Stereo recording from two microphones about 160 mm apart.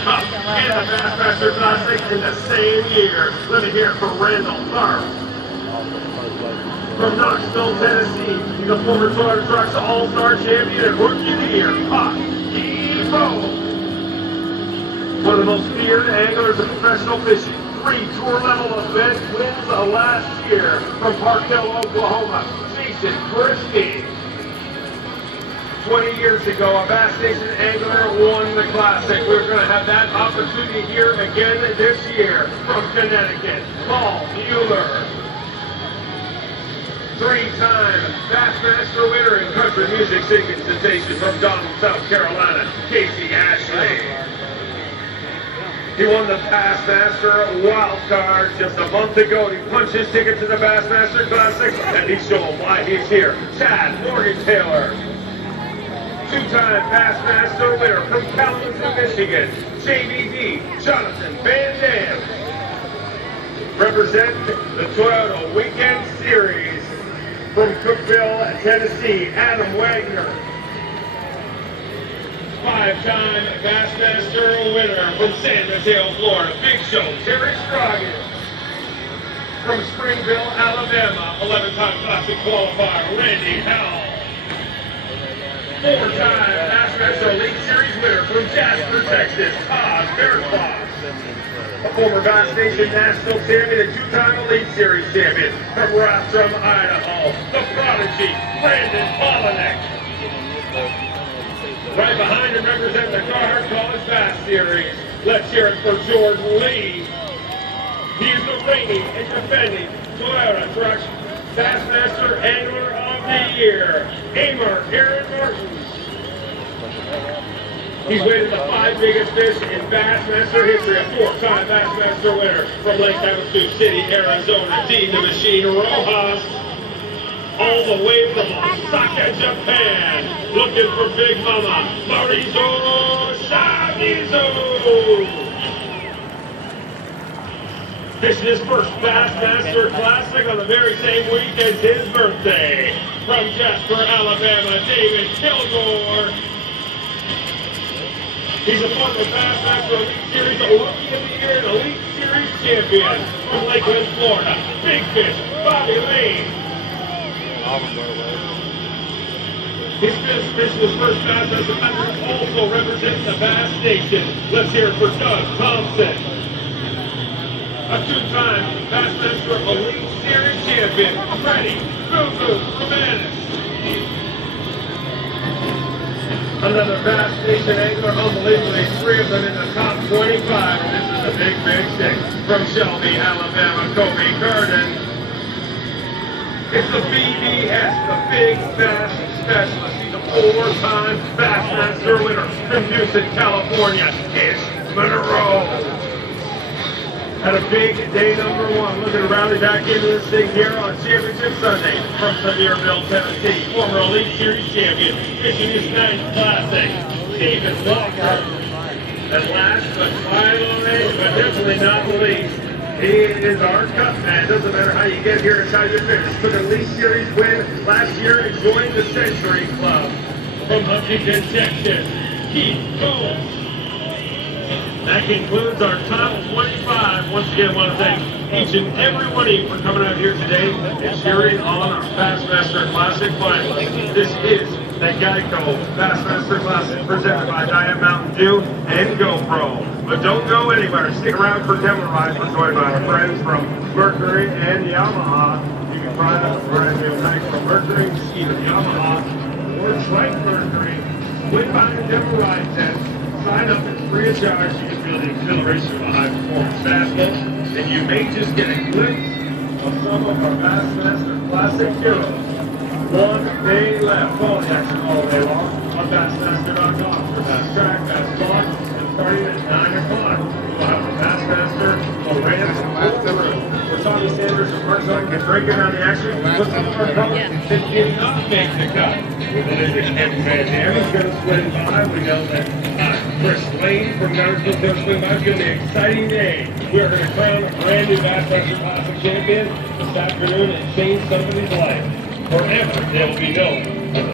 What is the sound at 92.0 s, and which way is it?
Speech, 75° left (ahead or behind).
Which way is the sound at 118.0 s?
70° left (ahead or behind).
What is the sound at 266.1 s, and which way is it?
A man's voice, 50° right (ahead or behind).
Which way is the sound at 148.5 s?
55° left (ahead or behind).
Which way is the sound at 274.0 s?
50° right (ahead or behind).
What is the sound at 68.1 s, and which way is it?
Speech, 65° left (ahead or behind).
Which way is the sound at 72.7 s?
70° left (ahead or behind).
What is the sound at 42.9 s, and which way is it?
Music, 90° left.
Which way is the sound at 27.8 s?
25° left (ahead or behind).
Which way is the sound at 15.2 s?
20° left (ahead or behind).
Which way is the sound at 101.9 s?
75° left (ahead or behind).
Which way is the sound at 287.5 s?
55° left (ahead or behind).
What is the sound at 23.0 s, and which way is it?
Speech, 30° left (ahead or behind).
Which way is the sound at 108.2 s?
65° left (ahead or behind).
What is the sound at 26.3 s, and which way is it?
Speech, 40° left (ahead or behind).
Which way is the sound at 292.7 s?
55° left (ahead or behind).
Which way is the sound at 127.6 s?
55° left (ahead or behind).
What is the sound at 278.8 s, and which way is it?
A man's voice, 70° left (ahead or behind).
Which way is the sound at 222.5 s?
60° left (ahead or behind).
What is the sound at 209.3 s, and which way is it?
Speech, 75° left (ahead or behind).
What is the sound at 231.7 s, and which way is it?
Speech, 35° left (ahead or behind).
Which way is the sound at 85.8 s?
85° left.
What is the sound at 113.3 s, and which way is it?
Speech, 75° left (ahead or behind).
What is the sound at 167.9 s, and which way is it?
Speech, 45° left (ahead or behind).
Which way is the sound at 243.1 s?
15° right (ahead or behind).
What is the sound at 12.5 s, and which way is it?
Vehicle, 20° left (ahead or behind).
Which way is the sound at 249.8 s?
55° right (ahead or behind).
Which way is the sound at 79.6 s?
20° left (ahead or behind).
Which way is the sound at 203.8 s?
35° left (ahead or behind).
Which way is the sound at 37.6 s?
35° left (ahead or behind).